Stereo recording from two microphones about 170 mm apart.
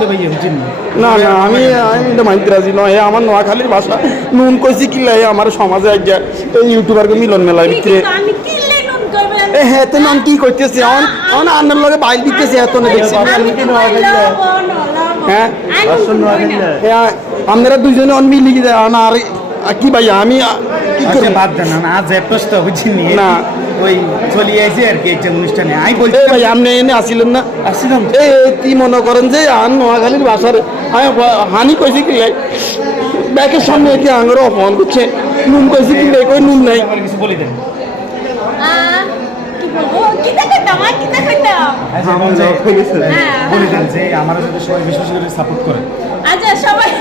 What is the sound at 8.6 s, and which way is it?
Chatter, 20° right (ahead or behind).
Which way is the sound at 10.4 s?
5° right (ahead or behind).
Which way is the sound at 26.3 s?
10° right (ahead or behind).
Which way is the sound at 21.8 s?
20° right (ahead or behind).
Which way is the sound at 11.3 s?
25° right (ahead or behind).